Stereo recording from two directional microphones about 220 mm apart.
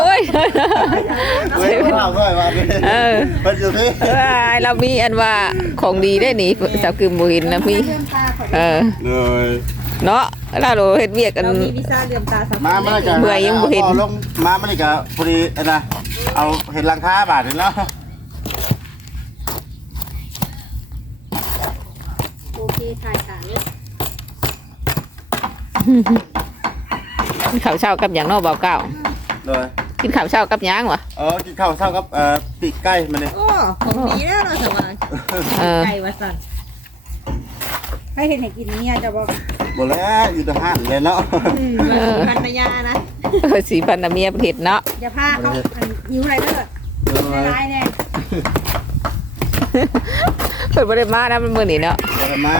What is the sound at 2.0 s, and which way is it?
Speech, 10° left (ahead or behind).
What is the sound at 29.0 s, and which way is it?
Chopping, 30° right (ahead or behind).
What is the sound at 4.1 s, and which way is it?
Speech, 10° left (ahead or behind).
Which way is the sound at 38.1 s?
45° right (ahead or behind).